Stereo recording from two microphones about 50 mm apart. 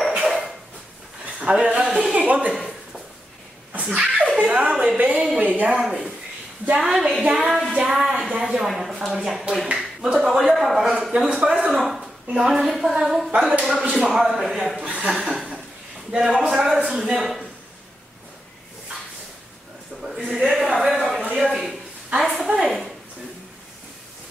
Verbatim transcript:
A ver, agárrate, ponte. Así. Ya, güey, ven, güey, ya, güey. Ya, güey, ya, ya, ya, Giovanna, por favor, ya. Bueno, ¿no te pagó ya para pagar? ¿Ya no les pagaste o no? No, no le he pagado. Págale con una pinche mamada perdida. Ya le vamos a agarrar de su dinero. Que se quede con la fe para que no diga que... Ah, está padre.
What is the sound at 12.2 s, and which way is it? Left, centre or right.
Speech, centre.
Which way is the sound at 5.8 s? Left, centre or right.
Centre.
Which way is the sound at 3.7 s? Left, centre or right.
Right.